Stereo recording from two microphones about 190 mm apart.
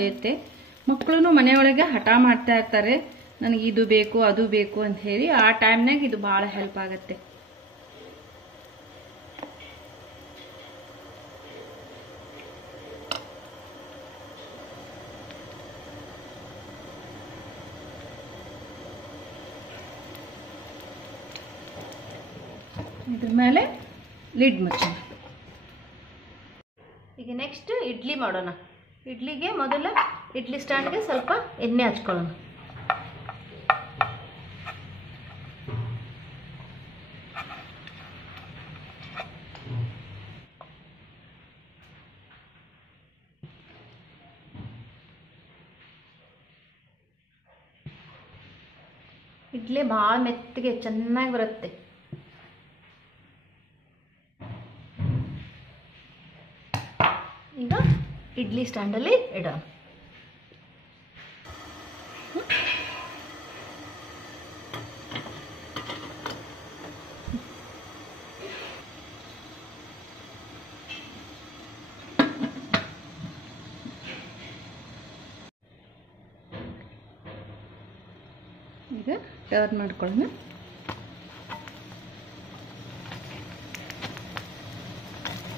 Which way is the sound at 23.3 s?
55° right (ahead or behind).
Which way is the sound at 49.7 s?
10° right (ahead or behind).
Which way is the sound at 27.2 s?
5° right (ahead or behind).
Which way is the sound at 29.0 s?
5° right (ahead or behind).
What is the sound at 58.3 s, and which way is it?
A woman's voice, 5° right (ahead or behind).